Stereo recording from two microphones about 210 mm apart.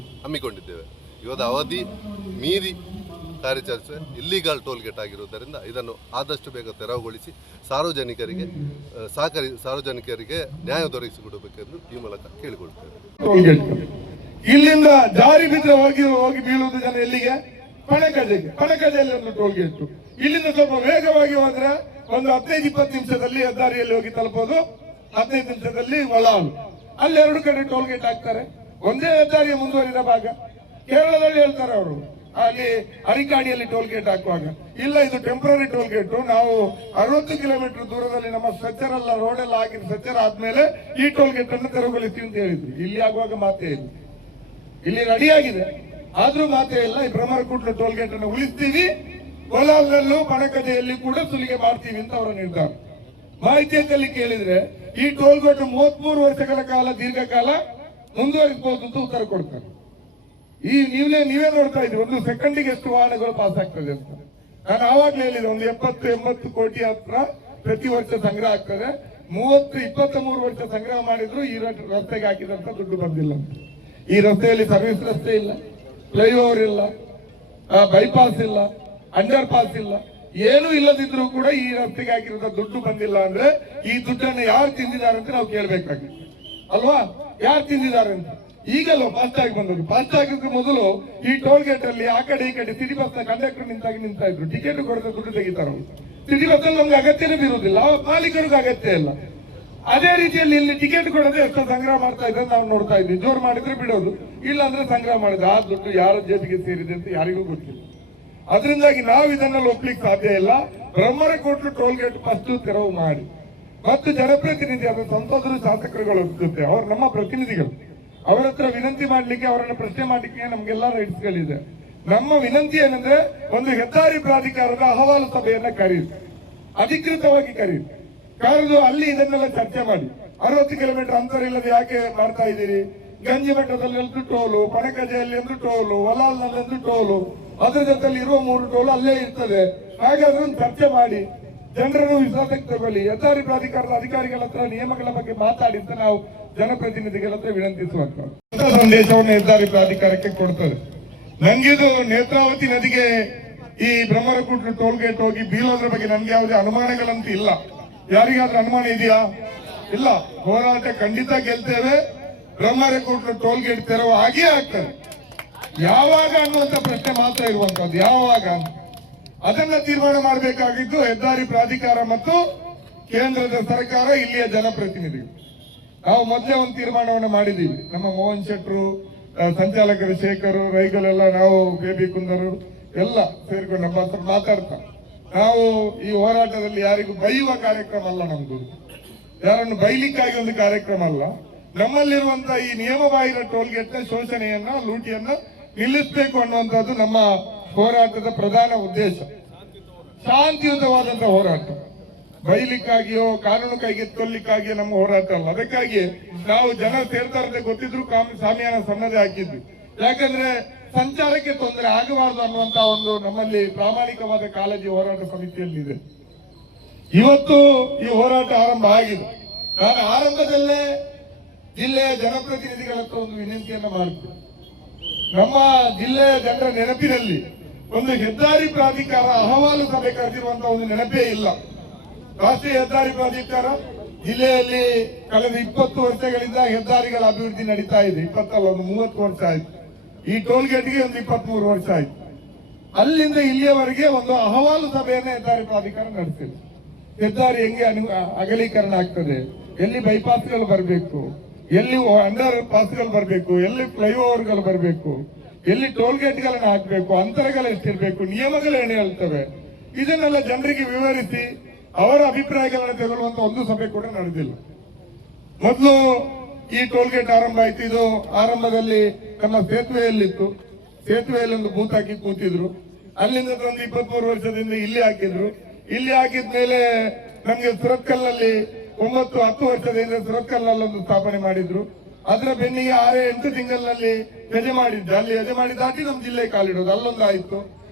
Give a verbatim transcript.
ಹಮ್ಮಿಕೊಂಡಿದ್ದೇವೆ. ಇವತ್ತು ಅವಧಿ ಮೀರಿ ಕಾರ್ಯಾಚರಿಸುವ ಇಲ್ಲಿಗಾಲ್ ಟೋಲ್ಗೇಟ್ ಆಗಿರುವುದರಿಂದ ಇದನ್ನು ಆದಷ್ಟು ಬೇಗ ತೆರವುಗೊಳಿಸಿ ಸಾರ್ವಜನಿಕರಿಗೆ ಸಹಕರಿ ಸಾರ್ವಜನಿಕರಿಗೆ ನ್ಯಾಯ ದೊರಕಿಸಿಕೊಡಬೇಕೆಂದು ಈ ಮೂಲಕ ಕೇಳಿಕೊಳ್ತೇವೆ. ಟೋಲ್ಗೇಟ್ ಇಲ್ಲಿಂದ ಜಾರಿ ಬಿದ್ದರೆ ಹೋಗಿ ಹೋಗಿ ಬೀಳುವುದು ಜನ ಎಲ್ಲಿಗೆ? ಪಣಕಜೆಗೆ. ಪಣಕಜೆಯಲ್ಲಿ ಒಂದು ಟೋಲ್ಗೇಟ್. ಇಲ್ಲಿಂದ ಸ್ವಲ್ಪ ವೇಗವಾಗಿ ಹೋದ್ರೆ ಒಂದು ಹದಿನೈದು ಇಪ್ಪತ್ತು ನಿಮಿಷದಲ್ಲಿ ಹೆದ್ದಾರಿಯಲ್ಲಿ ಹೋಗಿ ತಲುಪೋದು. ಹದಿನೈದು ನಿಮಿಷದಲ್ಲಿ ಒಳಾಳು. ಅಲ್ಲಿ ಎರಡು ಕಡೆ ಟೋಲ್ಗೇಟ್ ಹಾಕ್ತಾರೆ. ಒಂದೇ ಹೆದ್ದಾರಿಯ ಮುಂದುವರಿದ ಭಾಗ. ಕೇರಳದಲ್ಲಿ ಹೇಳ್ತಾರೆ ಅವರು, ಅಲ್ಲಿ ಅರಿಕಾಡಿಯಲ್ಲಿ ಟೋಲ್ಗೇಟ್ ಹಾಕುವಾಗ, ಇಲ್ಲ ಇದು ಟೆಂಪ್ರರಿ ಟೋಲ್ಗೇಟ್, ನಾವು ಅರವತ್ತು ಕಿಲೋಮೀಟರ್ ದೂರದಲ್ಲಿ ನಮ್ಮ ಸ್ಟ್ರಕ್ಚರ್ ಎಲ್ಲ ರೋಡ್ ಎಲ್ಲ ಹಾಕಿ ಸ್ಟ್ರಕ್ಚರ್ ಆದ್ಮೇಲೆ ಈ ಟೋಲ್ಗೇಟ್ ಅನ್ನು ತೆರವುಗೊಳಿಸ್ತೀವಿ ಅಂತ ಹೇಳಿದ್ರು. ಇಲ್ಲಿ ಆಗುವಾಗ ಮಾತೇ ಇಲ್ಲ. ಇಲ್ಲಿ ರೆಡಿ ಆಗಿದೆ, ಆದ್ರೂ ಮಾತೇ ಇಲ್ಲ. ಈ ಬ್ರಹ್ಮರಕುಂಟ್ಲ ಟೋಲ್ಗೇಟ್ ಅನ್ನು ಉಳಿಸ್ತೀವಿ, ಕೋಲಾರದಲ್ಲೂ ಪಣಕಜೆಯಲ್ಲಿ ಕೂಡ ಸುಲಿಗೆ ಮಾಡ್ತೀವಿ ಅಂತ ಅವರ ನಿರ್ಧಾರ. ಮಾಹಿತಿಯಲ್ಲಿ ಕೇಳಿದ್ರೆ ಈ ಟೋಲ್ಗೇಟ್ ಮೂವತ್ಮೂರು ವರ್ಷಗಳ ಕಾಲ ದೀರ್ಘಕಾಲ ಮುಂದುವರಿಸಬಹುದು ಅಂತ ಉತ್ತರ ಕೊಡ್ತಾರೆ. ಈ ನೀವೇ ನೀವೇ ನೋಡ್ತಾ ಇದ್ರಿ ಒಂದು ಸೆಕೆಂಡಿಗೆ ಎಷ್ಟು ವಾಹನಗಳು ಪಾಸ್ ಆಗ್ತದೆ ಅಂತ. ನಾನು ಆವಾಗಲೇ ಹೇಳಿದೆ, ಒಂದು ಎಪ್ಪತ್ತು ಎಂಬತ್ತು ಕೋಟಿ ಹತ್ರ ಪ್ರತಿ ವರ್ಷ ಸಂಗ್ರಹ ಆಗ್ತದೆ. ಮೂವತ್ತು ಇಪ್ಪತ್ತ ಮೂರು ವರ್ಷ ಸಂಗ್ರಹ ಮಾಡಿದ್ರು ಈ ರಸ್ತೆಗೆ ಹಾಕಿದಂತ ದುಡ್ಡು ಬಂದಿಲ್ಲ. ಈ ರಸ್ತೆಯಲ್ಲಿ ಸರ್ವಿಸ್ ರಸ್ತೆ ಇಲ್ಲ, ಫ್ಲೈಓವರ್ ಇಲ್ಲ, ಬೈಪಾಸ್ ಇಲ್ಲ, ಅಂಡರ್ ಪಾಸ್ ಇಲ್ಲ, ಏನು ಇಲ್ಲದಿದ್ರು ಕೂಡ ಈ ರಸ್ತೆಗೆ ಹಾಕಿರೋ ದುಡ್ಡು ಬಂದಿಲ್ಲ ಅಂದ್ರೆ ಈ ದುಡ್ಡನ್ನು ಯಾರು ತಿಂದಿದ್ದಾರೆ ಅಂತ ನಾವು ಕೇಳ್ಬೇಕಾಗಿದೆ ಅಲ್ವಾ? ಯಾರು ತಿಂದಿದ್ದಾರೆ ಅಂತ. ಈಗಲೂ ಫಾಸ್ಟ್ ಆಗಿ ಬಂದದ್ದು. ಫಾಸ್ಟ್ ಆಗಿದ್ರೆ ಮೊದಲು ಈ ಟೋಲ್ ಗೇಟ್ ಅಲ್ಲಿ ಆ ಕಡೆ ಈ ಕಡೆ ಸಿಟಿ ಬಸ್ ನ ಕಂಡಕ್ಟರ್ ನಿಂತಾಗಿ ನಿಂತ ಇದ್ರು. ಟಿಕೆಟ್ ಕೊಡದೆ ದುಡ್ಡು ತೆಗಿತಾರ. ಸಿಟಿ ಬಸ್ ಅಲ್ಲಿ ನಮ್ಗೆ ಅಗತ್ಯನೇ ಬೀರುವುದಿಲ್ಲ, ಮಾಲೀಕರಿಗೆ ಅಗತ್ಯ ಇಲ್ಲ. ಅದೇ ರೀತಿಯಲ್ಲಿ ಇಲ್ಲಿ ಟಿಕೆಟ್ ಕೊಡದೆ ಎಷ್ಟು ಸಂಗ್ರಹ ಮಾಡ್ತಾ ಇದ್ರೆ ನಾವು ನೋಡ್ತಾ ಇದ್ವಿ. ಜೋರು ಮಾಡಿದ್ರೆ ಬಿಡೋದು, ಇಲ್ಲ ಅಂದ್ರೆ ಸಂಗ್ರಹ ಮಾಡಿದ್ರೆ ಆ ದುಡ್ಡು ಯಾರ ಜೇಬಿಗೆ ಸೇರಿದೆ ಅಂತ ಯಾರಿಗೂ ಗೊತ್ತಿಲ್ಲ. ಅದರಿಂದಾಗಿ ನಾವು ಇದನ್ನೆಲ್ಲ ಒಪ್ಲಿಕ್ಕೆ ಸಾಧ್ಯ ಇಲ್ಲ. ಬ್ರಹ್ಮರಕುಂಟ್ಲ ಟೋಲ್ ಗೇಟ್ ಫಸ್ಟ್ ತೆರವು ಮಾಡಿ, ಮತ್ತು ಜನಪ್ರತಿನಿಧಿ ಅದರ ಸಂಸದರು ಶಾಸಕರುಗಳು ಜೊತೆ ಅವರು ನಮ್ಮ ಪ್ರತಿನಿಧಿಗಳು, ಅವರ ಹತ್ರ ವಿನಂತಿ ಮಾಡ್ಲಿಕ್ಕೆ, ಅವರನ್ನು ಪ್ರಶ್ನೆ ಮಾಡ್ಲಿಕ್ಕೆ ನಮ್ಗೆಲ್ಲ ರೈಟ್ಸ್ಗಳಿದೆ. ನಮ್ಮ ವಿನಂತಿ ಏನಂದ್ರೆ ಒಂದು ಹೆದ್ದಾರಿ ಪ್ರಾಧಿಕಾರದ ಅಹವಾಲು ಸಭೆಯನ್ನ ಕರೀರಿ, ಅಧಿಕೃತವಾಗಿ ಕರೀರಿ, ಕರೆದು ಅಲ್ಲಿ ಇದನ್ನೆಲ್ಲ ಚರ್ಚೆ ಮಾಡಿ. ಅರವತ್ತು ಕಿಲೋಮೀಟರ್ ಅಂತರ ಇಲ್ಲದೆ ಯಾಕೆ ಮಾಡ್ತಾ ಇದ್ದೀರಿ? ಗಂಜಿ ಮಠದಲ್ಲಿ ಒಂದು ಟೋಲು, ಪಣಕಜೆಯಲ್ಲಿ ಒಂದು ಟೋಲು, ವಲಾಲ್ನಲ್ಲಿ ಒಂದು ಟೋಲು, ಅದ್ರ ಜೊತೆಲಿ ಇರುವ ಮೂರು ಟೋಲು ಅಲ್ಲೇ ಇರ್ತದೆ. ಹಾಗಾದ್ರೆ ಒಂದು ಚರ್ಚೆ ಮಾಡಿ, ಜನರನ್ನು ವಿಶ್ವಾಸಕ್ಕೆ ತಗೊಳ್ಳಿ. ಹೆದ್ದಾರಿ ಪ್ರಾಧಿಕಾರದ ಅಧಿಕಾರಿಗಳ ಹತ್ರ ನಿಯಮಗಳ ಬಗ್ಗೆ ಮಾತಾಡಿದ್ದು ನಾವು ಜನಪ್ರತಿನಿಧಿಗಳ ಹತ್ರ ವಿನಂತಿಸುವಂತ ಸಂದೇಶವನ್ನು ಹೆದ್ದಾರಿ ಪ್ರಾಧಿಕಾರಕ್ಕೆ ಕೊಡ್ತದೆ. ನಂಗಿದು ನೇತ್ರಾವತಿ ನದಿಗೆ ಈ ಬ್ರಹ್ಮರಕುಂಟ್ಲ ಟೋಲ್ ಗೇಟ್ ಹೋಗಿ ಬೀಳೋದ್ರ ಬಗ್ಗೆ ನನ್ಗೆ ಯಾವುದೇ ಅನುಮಾನಗಳಂತೂ ಇಲ್ಲ. ಯಾರಿಗಾದ್ರೂ ಅನುಮಾನ ಇದೆಯಾ? ಇಲ್ಲ. ಹೋರಾಟ ಖಂಡಿತ ಗೆಲ್ತೇವೆ. ಬ್ರಹ್ಮರಕುಂಟ್ಲ ಟೋಲ್ ಗೇಟ್ ತೆರವು ಆಗಿಯೇ ಆಗ್ತದೆ. ಯಾವಾಗ ಅನ್ನುವಂತ ಪ್ರಶ್ನೆ ಮಾತ್ರ ಇರುವಂತದ್ದು, ಯಾವಾಗ ಅದನ್ನ ತೀರ್ಮಾನ ಮಾಡಬೇಕಾಗಿದ್ದು ಹೆದ್ದಾರಿ ಪ್ರಾಧಿಕಾರ ಮತ್ತು ಕೇಂದ್ರದ ಸರ್ಕಾರ, ಇಲ್ಲಿಯ ಜನಪ್ರತಿನಿಧಿಗಳು. ನಾವು ಮೊದಲೇ ಒಂದು ತೀರ್ಮಾನವನ್ನು ಮಾಡಿದ್ದೀವಿ. ನಮ್ಮ ಮೋಹನ್ ಶೆಟ್ರು, ಸಂಚಾಲಕರು ಶೇಖರು, ರೈಗಳೆಲ್ಲ, ನಾವು ಬೇಬಿ ಕುಂದರು ಎಲ್ಲ ಸೇರ್ಕೊಂಡು ನಮ್ಮ ಹತ್ರ ಮಾತಾಡ್ತಾ, ನಾವು ಈ ಹೋರಾಟದಲ್ಲಿ ಯಾರಿಗೂ ಬೈಯುವ ಕಾರ್ಯಕ್ರಮ ಅಲ್ಲ ನಮ್ದು, ಯಾರನ್ನು ಬೈಲಿಕ್ಕಾಗಿ ಒಂದು ಕಾರ್ಯಕ್ರಮ ಅಲ್ಲ. ನಮ್ಮಲ್ಲಿರುವಂತಹ ಈ ನಿಯಮ ಬಾಹಿರ ಟೋಲ್ಗೇಟ್ ನ ಶೋಷಣೆಯನ್ನ, ಲೂಟಿಯನ್ನ ನಿಲ್ಲಿಸಬೇಕು ಅನ್ನುವಂಥದ್ದು ನಮ್ಮ ಹೋರಾಟದ ಪ್ರಧಾನ ಉದ್ದೇಶ. ಶಾಂತಿಯುತವಾದಂತಹ ಹೋರಾಟ, ಬೈಲಿಕ್ಕಾಗಿಯೋ ಕಾನೂನು ಕೈಗೆತ್ತಿಕೊಳ್ಳಿಕ್ಕಾಗಿಯೋ ನಮ್ಮ ಹೋರಾಟ ಅಲ್ಲ. ಅದಕ್ಕಾಗಿ ನಾವು ಜನ ಸೇರ್ತಾ ಇರದೆ ಗೊತ್ತಿದ್ರು ಸಾಮಿಯಾನ ಸನ್ನದೇ ಹಾಕಿದ್ವಿ. ಯಾಕಂದ್ರೆ ಸಂಚಾರಕ್ಕೆ ತೊಂದರೆ ಆಗಬಾರದು ಅನ್ನುವಂತ ಒಂದು ನಮ್ಮಲ್ಲಿ ಪ್ರಾಮಾಣಿಕವಾದ ಕಾಳಜಿ ಹೋರಾಟ ಸಮಿತಿಯಲ್ಲಿದೆ. ಇವತ್ತು ಈ ಹೋರಾಟ ಆರಂಭ ಆಗಿದೆ. ನಾನು ಆರಂಭದಲ್ಲೇ ಜಿಲ್ಲೆಯ ಜನಪ್ರತಿನಿಧಿಗಳ ಹತ್ರ ಒಂದು ವಿನಂತಿಯನ್ನ ಮಾಡ್ತೀನಿ. ನಮ್ಮ ಜಿಲ್ಲೆಯ ಜನರ ನೆನಪಿನಲ್ಲಿ ಒಂದು ಹೆದ್ದಾರಿ ಪ್ರಾಧಿಕಾರ ಅಹವಾಲು ಸಭೆ ಕರೆದಿರುವಂತಹ ಒಂದು ನೆನಪೇ ಇಲ್ಲ. ರಾಷ್ಟ್ರೀಯ ಹೆದ್ದಾರಿ ಪ್ರಾಧಿಕಾರ ಜಿಲ್ಲೆಯಲ್ಲಿ ಕಳೆದ ಇಪ್ಪತ್ತು ವರ್ಷಗಳಿಂದ ಹೆದ್ದಾರಿಗಳ ಅಭಿವೃದ್ಧಿ ನಡೀತಾ ಇದೆ. ಇಪ್ಪತ್ತಲ್ಲ, ಒಂದು ಮೂವತ್ತು ವರ್ಷ ಆಯ್ತು. ಈ ಟೋಲ್ ಗೇಟ್ಗೆ ಒಂದು ಇಪ್ಪತ್ತ್ ಮೂರು ವರ್ಷ ಆಯ್ತು. ಅಲ್ಲಿಂದ ಇಲ್ಲಿಯವರೆಗೆ ಒಂದು ಅಹವಾಲು ಸಭೆಯನ್ನ ಹೆದ್ದಾರಿ ಪ್ರಾಧಿಕಾರ ನಡೆಸಿದೆ. ಹೆದ್ದಾರಿ ಹೆಂಗೆ ಅಗಲೀಕರಣ ಆಗ್ತದೆ, ಎಲ್ಲಿ ಬೈಪಾಸ್ಗಳು ಬರಬೇಕು, ಎಲ್ಲಿ ಅಂಡರ್ ಪಾಸ್ಗಳು ಬರಬೇಕು, ಎಲ್ಲಿ ಫ್ಲೈಓವರ್ಗಳು ಬರಬೇಕು, ಎಲ್ಲಿ ಟೋಲ್ ಗೇಟ್ಗಳನ್ನ ಹಾಕಬೇಕು, ಅಂತರಗಳು ಎಷ್ಟಿರ್ಬೇಕು, ನಿಯಮಗಳು ಏನು ಹೇಳ್ತವೆ, ಇದನ್ನೆಲ್ಲ ಜನರಿಗೆ ವಿವರಿಸಿ ಅವರ ಅಭಿಪ್ರಾಯಗಳನ್ನ ತೆಗೊಳ್ಳುವಂತ ಒಂದು ಸಭೆ ಕೂಡ ನಡೆದಿಲ್ಲ. ಮೊದಲು ಈ ಟೋಲ್ ಗೇಟ್ ಆರಂಭ ಆಯ್ತು. ಇದು ಆರಂಭದಲ್ಲಿ ನಮ್ಮ ಸೇತುವೆಯಲ್ಲಿತ್ತು. ಸೇತುವೆಯಲ್ಲಿ ಒಂದು ಬೂತ್ ಹಾಕಿ ಕೂತಿದ್ರು. ಅಲ್ಲಿಂದ ಒಂದು ಇಪ್ಪತ್ತ್ ಮೂರು ವರ್ಷದಿಂದ ಇಲ್ಲಿ ಹಾಕಿದ್ರು. ಇಲ್ಲಿ ಹಾಕಿದ್ಮೇಲೆ ನಮ್ಗೆ ಸುರತ್ಕಲ್ನಲ್ಲಿ ಒಂಬತ್ತು ಹತ್ತು ವರ್ಷದಿಂದ ಸುರತ್ಕಲ್ನಲ್ಲಿ ಒಂದು ಸ್ಥಾಪನೆ ಮಾಡಿದ್ರು. ಅದರ ಬೆನ್ನಿಗೆ ಆರೇ ಎಂಟು ತಿಂಗಳಲ್ಲಿ ಹೆಜಮಾಡಿ, ಅಲ್ಲಿ ಹೆಜಮಾಡಿ ದಾಟಿ ನಮ್ಮ ಜಿಲ್ಲೆ ಕಾಲಿಡೋದು, ಅಲ್ಲೊಂದು ಆಯ್ತು.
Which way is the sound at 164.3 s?
45° right (ahead or behind).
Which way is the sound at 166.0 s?
55° right (ahead or behind).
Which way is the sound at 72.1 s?
50° right (ahead or behind).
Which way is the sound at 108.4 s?
45° right (ahead or behind).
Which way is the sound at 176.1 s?
50° right (ahead or behind).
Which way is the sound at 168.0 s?
45° right (ahead or behind).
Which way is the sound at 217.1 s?
40° right (ahead or behind).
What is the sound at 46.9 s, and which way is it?
A man's voice, 50° right (ahead or behind).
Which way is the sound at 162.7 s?
45° right (ahead or behind).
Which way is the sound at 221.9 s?
50° right (ahead or behind).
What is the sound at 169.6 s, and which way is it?
A man's voice, 55° right (ahead or behind).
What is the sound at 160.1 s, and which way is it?
A man's voice, 40° right (ahead or behind).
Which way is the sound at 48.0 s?
50° right (ahead or behind).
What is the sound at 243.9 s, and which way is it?
Speech, 55° right (ahead or behind).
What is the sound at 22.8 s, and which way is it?
A man's voice, 55° right (ahead or behind).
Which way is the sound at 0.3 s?
5° left (ahead or behind).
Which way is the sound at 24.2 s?
50° right (ahead or behind).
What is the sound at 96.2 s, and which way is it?
A man's voice, 45° right (ahead or behind).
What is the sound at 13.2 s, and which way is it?
A man's voice, 55° right (ahead or behind).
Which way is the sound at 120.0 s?
45° right (ahead or behind).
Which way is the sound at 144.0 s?
45° right (ahead or behind).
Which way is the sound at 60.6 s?
45° right (ahead or behind).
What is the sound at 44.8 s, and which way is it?
A man's voice, 40° right (ahead or behind).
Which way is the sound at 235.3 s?
45° right (ahead or behind).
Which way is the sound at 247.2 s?
40° right (ahead or behind).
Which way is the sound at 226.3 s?
35° right (ahead or behind).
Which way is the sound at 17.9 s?
50° right (ahead or behind).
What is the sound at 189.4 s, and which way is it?
Speech, 40° right (ahead or behind).